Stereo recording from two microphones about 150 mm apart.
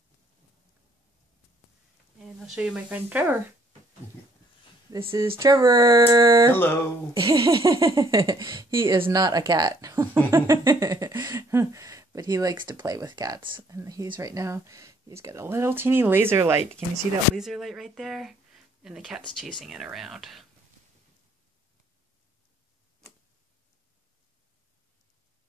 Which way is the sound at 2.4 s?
5° right (ahead or behind).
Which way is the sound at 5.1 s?
20° right (ahead or behind).